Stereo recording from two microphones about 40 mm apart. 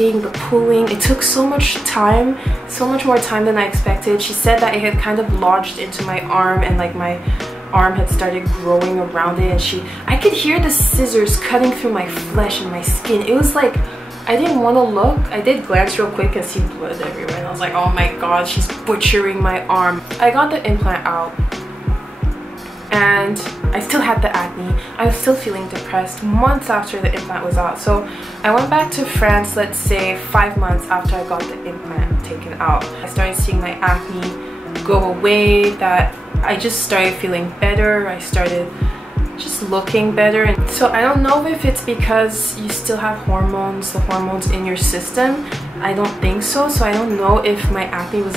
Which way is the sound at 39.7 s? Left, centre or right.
Centre.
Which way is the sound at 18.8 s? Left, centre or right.
Centre.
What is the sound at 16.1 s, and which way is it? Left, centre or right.
A woman's voice, centre.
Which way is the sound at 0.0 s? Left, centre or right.
Centre.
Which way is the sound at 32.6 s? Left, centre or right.
Centre.